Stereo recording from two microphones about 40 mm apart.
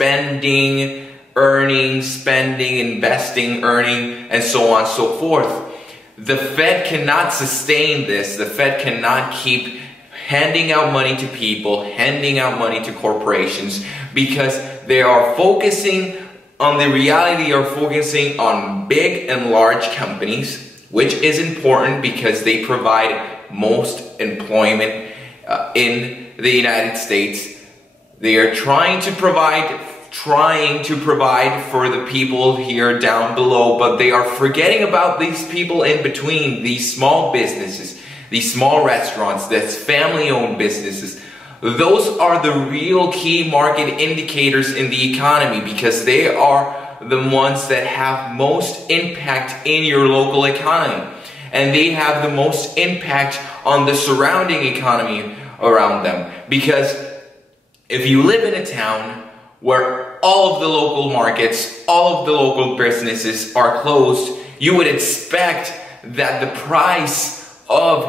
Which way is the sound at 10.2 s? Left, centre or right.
Centre.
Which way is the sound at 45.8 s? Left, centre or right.
Centre.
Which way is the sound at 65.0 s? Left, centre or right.
Centre.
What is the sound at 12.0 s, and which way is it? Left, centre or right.
Speech, centre.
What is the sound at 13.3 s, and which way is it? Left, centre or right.
Speech, centre.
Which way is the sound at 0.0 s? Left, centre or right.
Centre.